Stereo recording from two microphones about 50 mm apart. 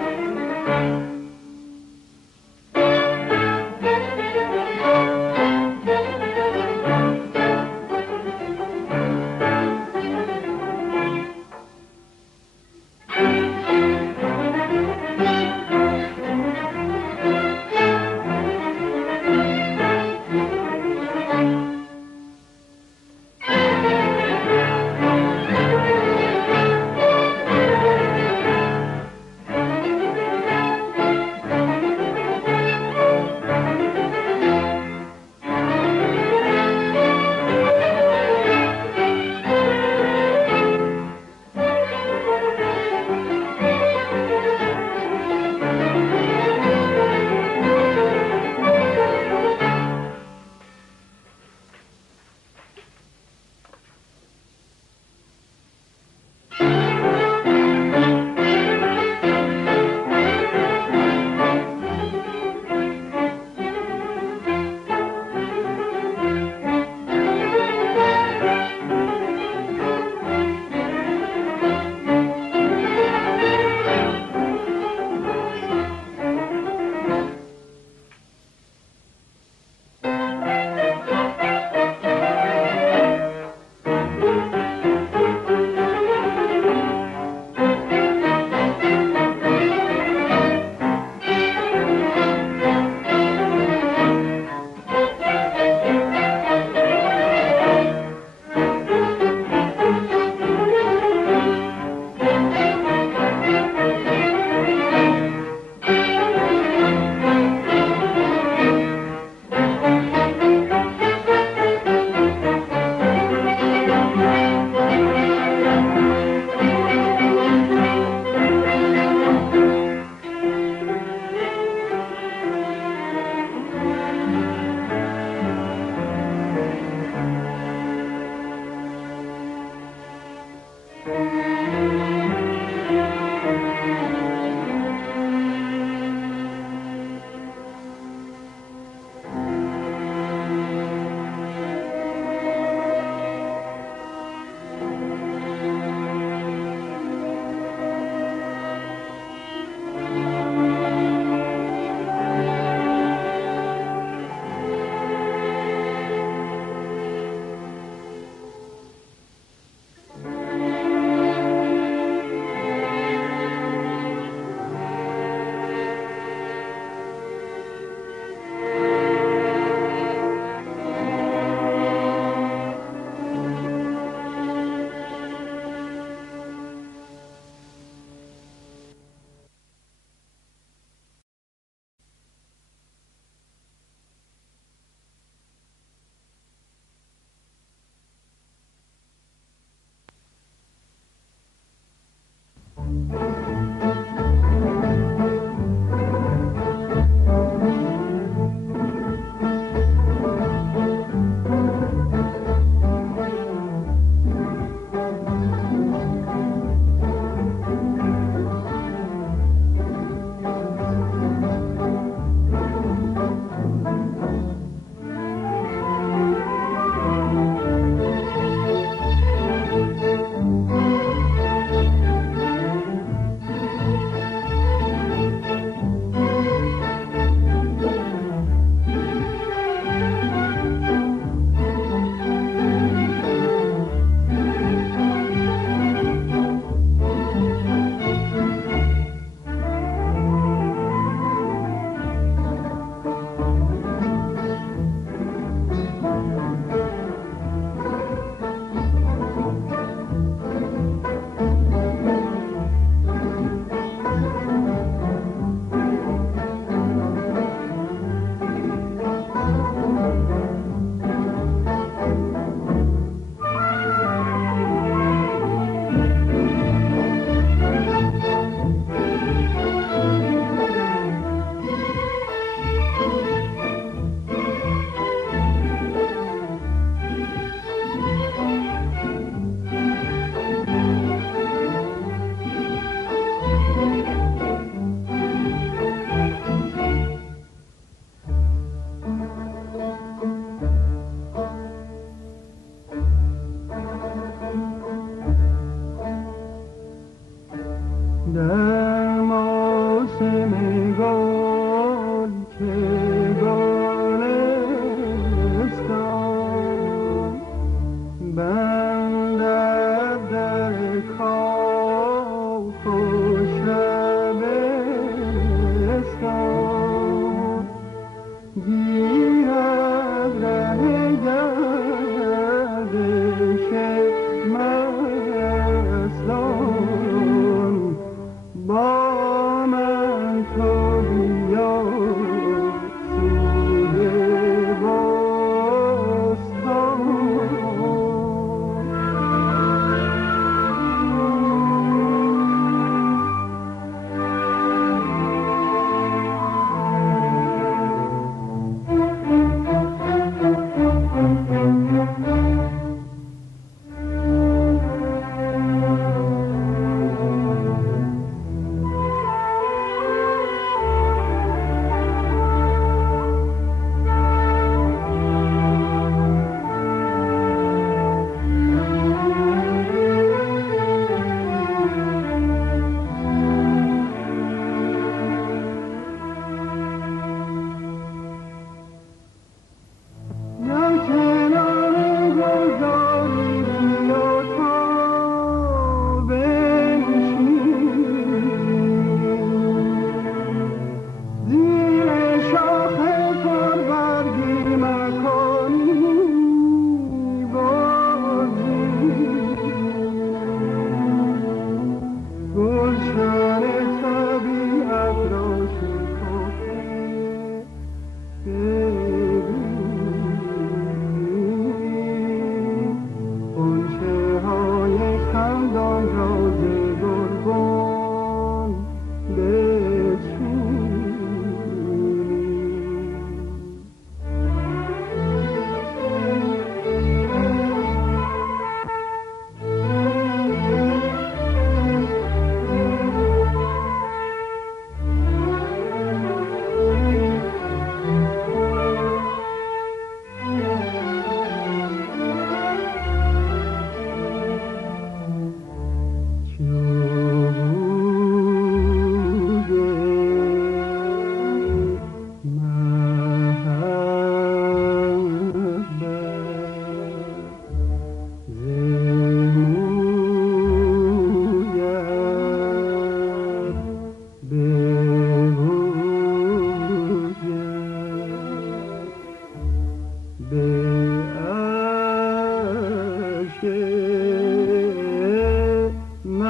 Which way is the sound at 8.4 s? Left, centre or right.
Centre.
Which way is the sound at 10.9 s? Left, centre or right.
Centre.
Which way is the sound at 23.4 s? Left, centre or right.
Left.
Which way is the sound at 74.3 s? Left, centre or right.
Centre.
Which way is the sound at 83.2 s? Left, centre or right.
Centre.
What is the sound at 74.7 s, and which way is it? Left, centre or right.
Music, centre.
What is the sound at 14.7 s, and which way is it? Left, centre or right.
Music, centre.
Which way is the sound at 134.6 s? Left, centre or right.
Left.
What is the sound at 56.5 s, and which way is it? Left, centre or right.
Music, centre.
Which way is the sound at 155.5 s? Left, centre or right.
Centre.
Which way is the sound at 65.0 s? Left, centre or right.
Left.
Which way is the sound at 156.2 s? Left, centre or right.
Left.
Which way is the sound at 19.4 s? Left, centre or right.
Left.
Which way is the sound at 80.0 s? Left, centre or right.
Centre.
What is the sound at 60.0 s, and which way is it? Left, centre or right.
Music, left.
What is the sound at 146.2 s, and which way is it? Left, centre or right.
Music, left.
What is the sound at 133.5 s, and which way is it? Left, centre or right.
Music, left.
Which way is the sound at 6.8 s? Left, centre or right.
Left.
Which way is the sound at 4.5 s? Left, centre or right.
Centre.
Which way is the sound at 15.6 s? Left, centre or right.
Left.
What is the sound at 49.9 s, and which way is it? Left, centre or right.
Music, left.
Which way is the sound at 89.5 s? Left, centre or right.
Centre.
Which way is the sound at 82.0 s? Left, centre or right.
Centre.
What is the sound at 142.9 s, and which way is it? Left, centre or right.
Music, centre.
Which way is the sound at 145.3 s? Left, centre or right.
Centre.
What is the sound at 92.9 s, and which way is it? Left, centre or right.
Music, centre.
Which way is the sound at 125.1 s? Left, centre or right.
Centre.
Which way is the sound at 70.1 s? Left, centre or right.
Left.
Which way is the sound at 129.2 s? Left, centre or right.
Centre.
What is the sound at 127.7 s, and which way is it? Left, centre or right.
Music, centre.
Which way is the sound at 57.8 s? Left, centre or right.
Centre.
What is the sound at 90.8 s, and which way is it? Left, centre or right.
Music, centre.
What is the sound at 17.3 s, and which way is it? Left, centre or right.
Music, centre.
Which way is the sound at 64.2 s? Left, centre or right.
Centre.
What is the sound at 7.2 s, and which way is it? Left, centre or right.
Music, centre.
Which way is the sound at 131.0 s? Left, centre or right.
Centre.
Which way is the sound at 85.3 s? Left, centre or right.
Left.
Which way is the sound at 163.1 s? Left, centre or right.
Centre.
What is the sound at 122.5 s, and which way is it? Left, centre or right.
Music, centre.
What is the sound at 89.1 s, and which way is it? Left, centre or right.
Music, left.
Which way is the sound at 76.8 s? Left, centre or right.
Centre.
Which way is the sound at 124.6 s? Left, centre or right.
Left.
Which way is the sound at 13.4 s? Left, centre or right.
Centre.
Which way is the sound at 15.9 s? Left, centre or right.
Centre.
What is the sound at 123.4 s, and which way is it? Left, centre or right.
Music, left.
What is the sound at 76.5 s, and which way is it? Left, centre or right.
Music, left.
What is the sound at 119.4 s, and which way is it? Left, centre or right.
Music, left.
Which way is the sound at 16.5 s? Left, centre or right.
Centre.